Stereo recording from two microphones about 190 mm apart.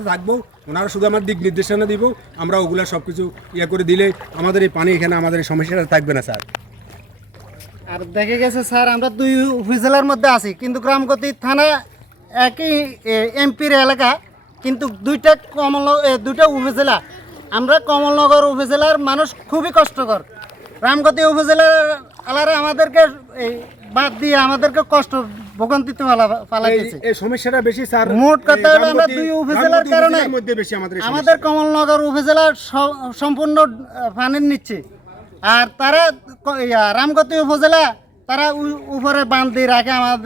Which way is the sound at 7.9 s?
75° right (ahead or behind).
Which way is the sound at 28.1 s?
5° right (ahead or behind).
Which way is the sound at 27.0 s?
65° left (ahead or behind).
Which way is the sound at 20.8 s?
5° right (ahead or behind).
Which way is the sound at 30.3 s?
50° left (ahead or behind).